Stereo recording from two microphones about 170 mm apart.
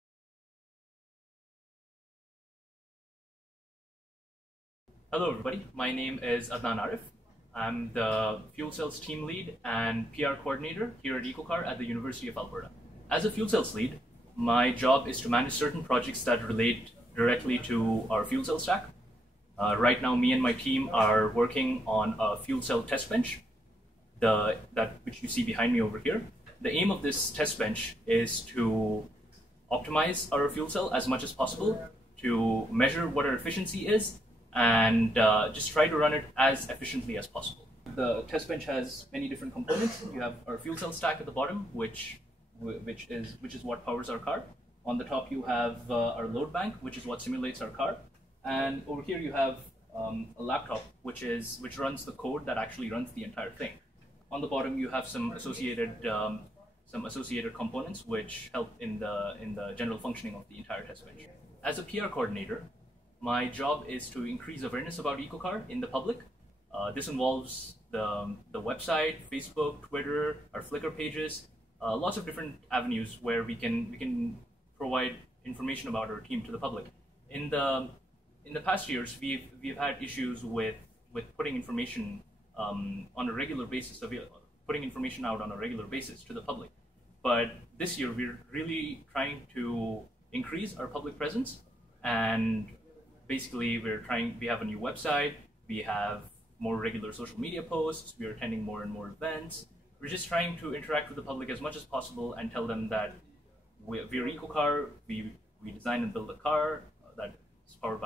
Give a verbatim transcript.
Hello everybody, my name is Adnan Arif. I'm the Fuel Cells Team Lead and P R Coordinator here at EcoCar at the University of Alberta. As a Fuel Cells Lead, my job is to manage certain projects that relate directly to our fuel cell stack. Uh, right now, me and my team are working on a fuel cell test bench, the, that which you see behind me over here. The aim of this test bench is to optimize our fuel cell as much as possible, to measure what our efficiency is, and uh, just try to run it as efficiently as possible. The test bench has many different components. You have our fuel cell stack at the bottom, which which is which is what powers our car. On the top you have uh, our load bank, which is what simulates our car, and over here you have um, a laptop, which is which runs the code that actually runs the entire thing. On the bottom you have some associated um, some associated components which help in the in the general functioning of the entire test bench. As a P R coordinator, my job is to increase awareness about EcoCar in the public. Uh, this involves the, the website, Facebook, Twitter, our Flickr pages, uh, lots of different avenues where we can we can provide information about our team to the public. In the in the past years, we've we've had issues with with putting information um, on a regular basis, putting information out on a regular basis to the public. But this year, we're really trying to increase our public presence, and basically, we're trying. We have a new website. We have more regular social media posts. We're attending more and more events. We're just trying to interact with the public as much as possible and tell them that we're, we're EcoCar. We we design and build a car that is powered by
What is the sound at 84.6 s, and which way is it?
A man's voice, 5° left (ahead or behind).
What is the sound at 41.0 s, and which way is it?
Speech, 10° left (ahead or behind).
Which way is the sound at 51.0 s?
10° left (ahead or behind).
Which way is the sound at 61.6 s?
10° left (ahead or behind).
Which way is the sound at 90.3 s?
5° left (ahead or behind).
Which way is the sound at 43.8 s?
5° left (ahead or behind).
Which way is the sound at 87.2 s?
5° left (ahead or behind).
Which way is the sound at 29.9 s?
5° left (ahead or behind).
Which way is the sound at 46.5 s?
5° left (ahead or behind).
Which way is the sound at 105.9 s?
5° left (ahead or behind).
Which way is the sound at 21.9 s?
5° left (ahead or behind).